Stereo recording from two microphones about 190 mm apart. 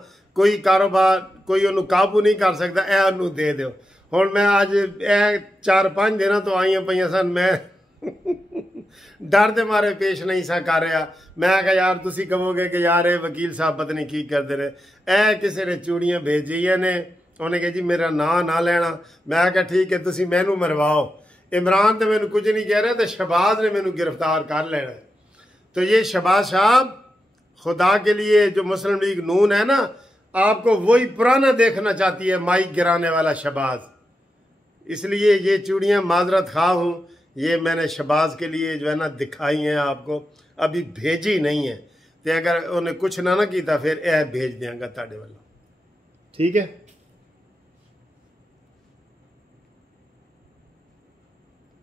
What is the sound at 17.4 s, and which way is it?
A man's voice, 5° right (ahead or behind).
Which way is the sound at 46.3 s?
35° right (ahead or behind).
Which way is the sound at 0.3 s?
Centre (ahead or behind).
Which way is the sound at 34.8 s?
5° right (ahead or behind).